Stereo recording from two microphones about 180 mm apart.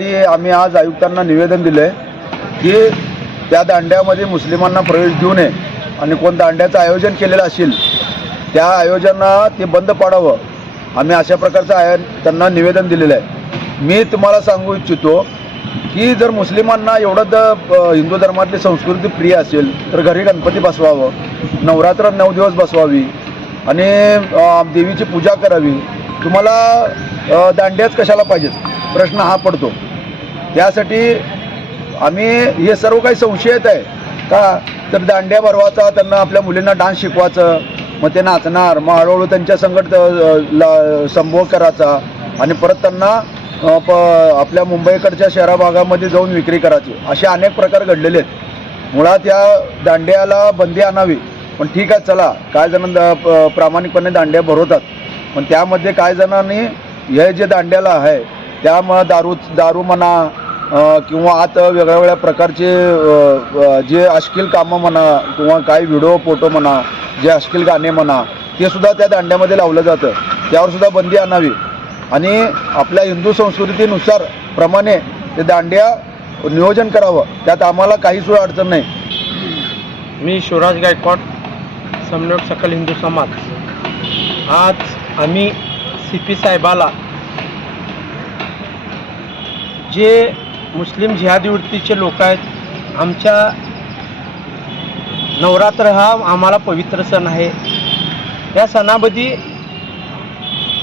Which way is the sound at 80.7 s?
40° left (ahead or behind).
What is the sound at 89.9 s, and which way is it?
Speech, 40° left (ahead or behind).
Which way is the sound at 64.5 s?
Centre (ahead or behind).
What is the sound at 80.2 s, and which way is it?
Speech, 40° left (ahead or behind).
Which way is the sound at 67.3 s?
20° left (ahead or behind).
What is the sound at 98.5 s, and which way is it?
Speech, 35° left (ahead or behind).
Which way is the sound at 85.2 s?
40° left (ahead or behind).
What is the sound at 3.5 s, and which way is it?
A man's voice, 20° left (ahead or behind).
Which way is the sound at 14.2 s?
Centre (ahead or behind).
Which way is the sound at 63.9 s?
25° left (ahead or behind).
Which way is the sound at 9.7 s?
5° left (ahead or behind).